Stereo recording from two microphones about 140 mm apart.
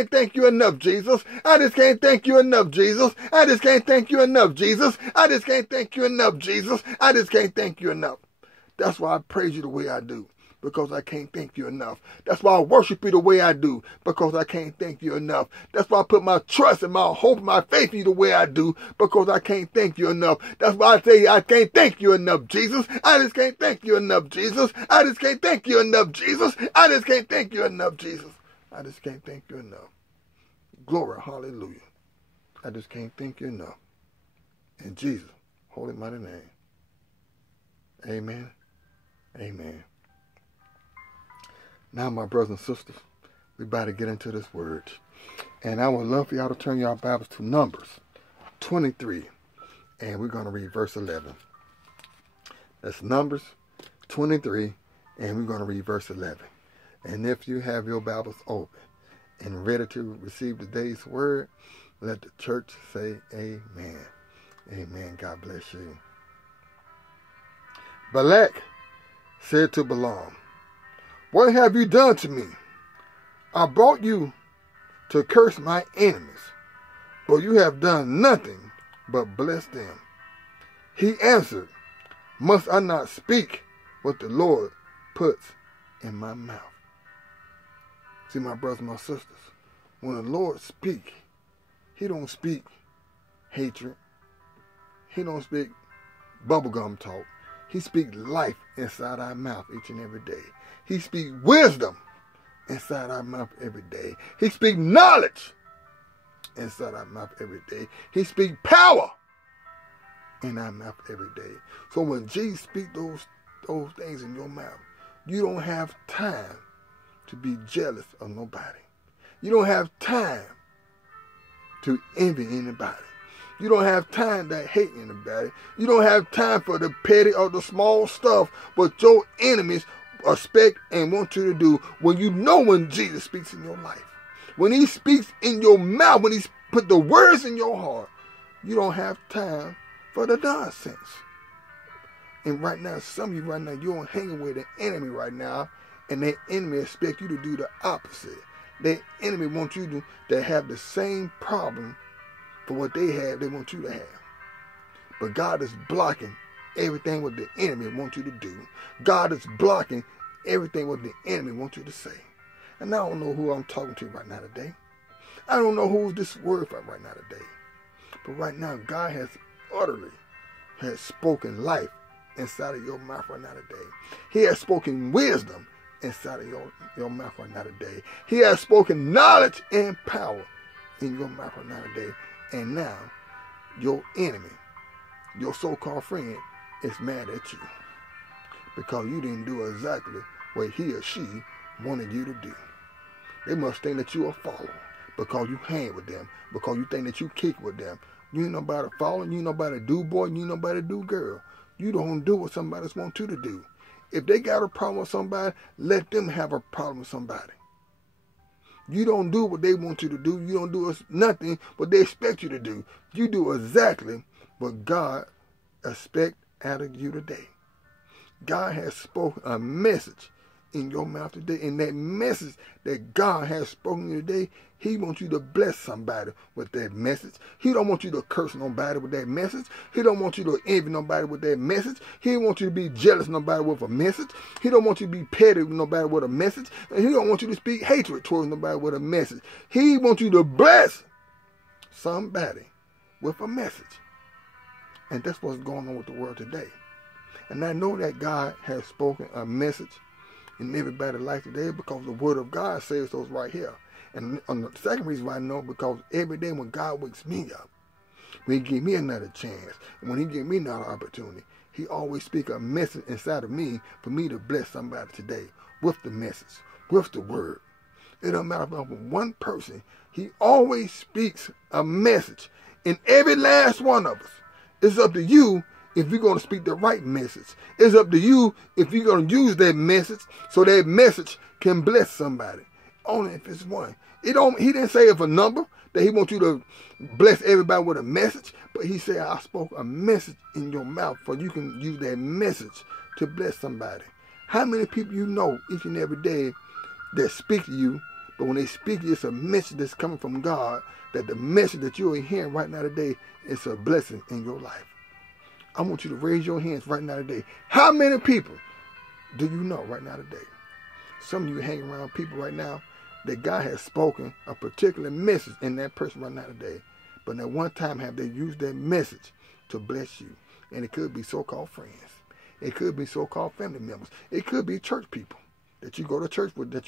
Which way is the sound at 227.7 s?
5° left (ahead or behind).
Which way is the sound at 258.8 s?
Centre (ahead or behind).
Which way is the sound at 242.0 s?
5° left (ahead or behind).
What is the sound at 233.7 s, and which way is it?
Speech, 5° left (ahead or behind).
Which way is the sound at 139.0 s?
5° left (ahead or behind).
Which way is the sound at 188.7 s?
5° left (ahead or behind).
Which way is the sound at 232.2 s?
5° left (ahead or behind).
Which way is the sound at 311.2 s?
5° left (ahead or behind).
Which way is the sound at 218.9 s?
Centre (ahead or behind).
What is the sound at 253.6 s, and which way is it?
Speech, 30° left (ahead or behind).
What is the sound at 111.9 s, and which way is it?
Speech, 5° left (ahead or behind).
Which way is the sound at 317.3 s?
30° left (ahead or behind).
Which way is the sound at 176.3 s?
30° left (ahead or behind).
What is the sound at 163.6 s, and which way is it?
Speech, 5° left (ahead or behind).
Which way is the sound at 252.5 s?
30° left (ahead or behind).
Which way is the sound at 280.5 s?
5° left (ahead or behind).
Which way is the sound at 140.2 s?
5° left (ahead or behind).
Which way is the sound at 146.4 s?
5° left (ahead or behind).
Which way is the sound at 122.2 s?
5° left (ahead or behind).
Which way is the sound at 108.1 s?
5° left (ahead or behind).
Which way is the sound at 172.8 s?
5° left (ahead or behind).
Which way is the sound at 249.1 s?
25° left (ahead or behind).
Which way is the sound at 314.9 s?
30° left (ahead or behind).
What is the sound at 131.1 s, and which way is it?
Speech, centre (ahead or behind).